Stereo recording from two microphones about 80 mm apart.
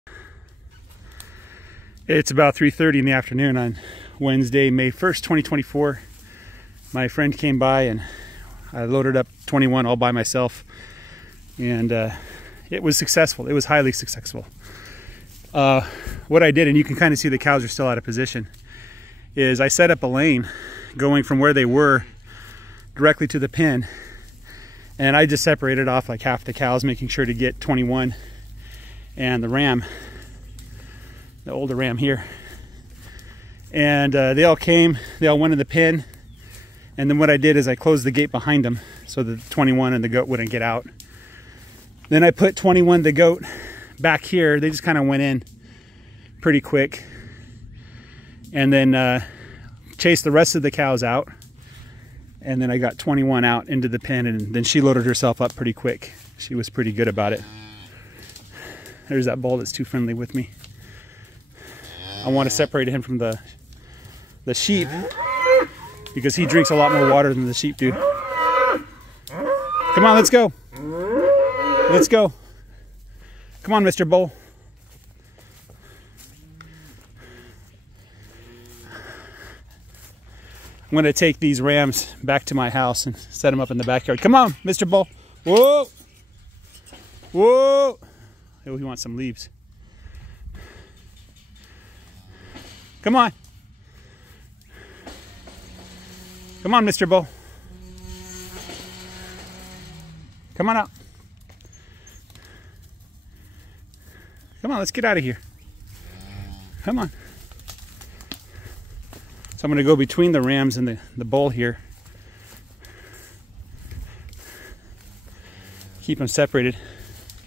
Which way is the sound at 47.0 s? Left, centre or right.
Right.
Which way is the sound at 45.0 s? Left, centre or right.
Centre.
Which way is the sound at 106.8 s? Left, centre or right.
Centre.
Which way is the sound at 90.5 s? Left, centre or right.
Centre.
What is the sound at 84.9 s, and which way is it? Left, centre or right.
Speech, right.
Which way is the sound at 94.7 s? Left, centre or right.
Centre.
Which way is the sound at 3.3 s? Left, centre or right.
Right.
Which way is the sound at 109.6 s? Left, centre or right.
Right.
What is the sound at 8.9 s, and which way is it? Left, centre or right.
Speech, right.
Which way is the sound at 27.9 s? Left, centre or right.
Right.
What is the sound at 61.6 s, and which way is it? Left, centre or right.
Cattle, right.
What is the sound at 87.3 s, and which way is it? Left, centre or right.
Speech, right.